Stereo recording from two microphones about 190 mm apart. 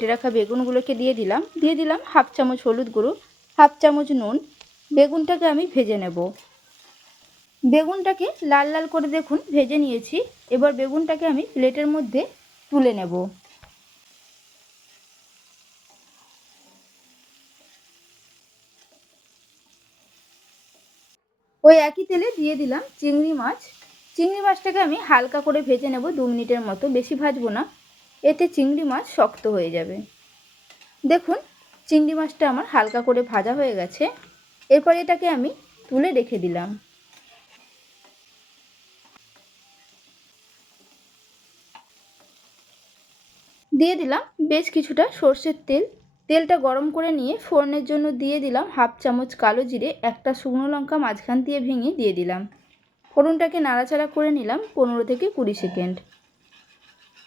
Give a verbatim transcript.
কেটে রাখা বেগুনগুলোকে দিয়ে দিলাম। দিয়ে দিলাম হাফ চামচ হলুদ গুঁড়ো, হাফ চামচ নুন। বেগুনটাকে আমি ভেজে নেব। বেগুনটাকে লাল লাল করে দেখুন ভেজে নিয়েছি। এবার বেগুনটাকে আমি প্লেটের মধ্যে তুলে নেব। ওই একই তেলে দিয়ে দিলাম চিংড়ি মাছ। চিংড়ি মাছটাকে আমি হালকা করে ভেজে নেব দু মিনিটের মতো, বেশি ভাজবো না, এতে চিংড়ি মাছ শক্ত হয়ে যাবে। দেখুন চিংড়ি মাছটা আমার হালকা করে ভাজা হয়ে গেছে। এরপর এটাকে আমি তুলে রেখে দিলাম। দিয়ে দিলাম বেশ কিছুটা সর্ষের তেল। তেলটা গরম করে নিয়ে ফোড়নের জন্য দিয়ে দিলাম হাফ চামচ কালো জিরে, একটা শুকনো লঙ্কা মাঝখান দিয়ে ভেঙে দিয়ে দিলাম। ফোড়নটাকে নাড়াচাড়া করে নিলাম পনেরো থেকে কুড়ি সেকেন্ড।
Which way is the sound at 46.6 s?
10° left (ahead or behind).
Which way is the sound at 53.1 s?
Centre (ahead or behind).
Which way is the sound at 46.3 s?
Centre (ahead or behind).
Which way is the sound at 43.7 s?
Centre (ahead or behind).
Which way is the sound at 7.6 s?
Centre (ahead or behind).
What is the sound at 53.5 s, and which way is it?
Speech, 15° left (ahead or behind).